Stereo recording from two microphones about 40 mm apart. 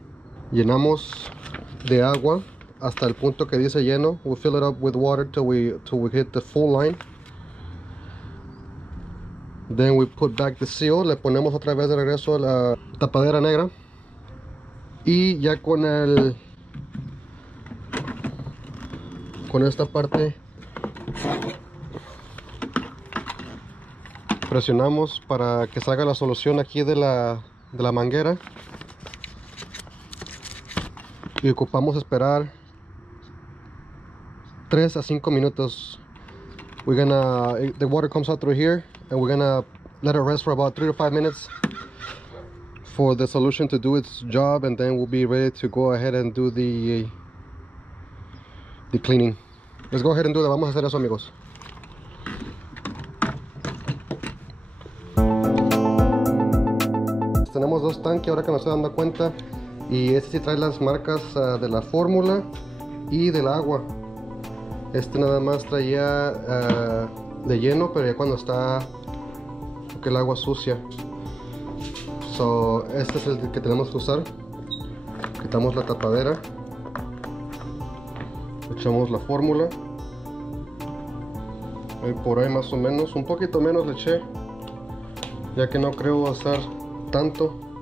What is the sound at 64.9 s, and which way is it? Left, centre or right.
Speech, left.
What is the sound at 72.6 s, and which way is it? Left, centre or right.
Speech, left.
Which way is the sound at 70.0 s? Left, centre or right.
Left.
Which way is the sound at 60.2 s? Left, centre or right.
Centre.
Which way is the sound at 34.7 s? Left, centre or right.
Left.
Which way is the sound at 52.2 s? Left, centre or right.
Left.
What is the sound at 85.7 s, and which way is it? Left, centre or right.
Speech, left.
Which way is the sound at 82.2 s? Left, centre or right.
Left.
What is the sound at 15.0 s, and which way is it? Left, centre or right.
Speech, left.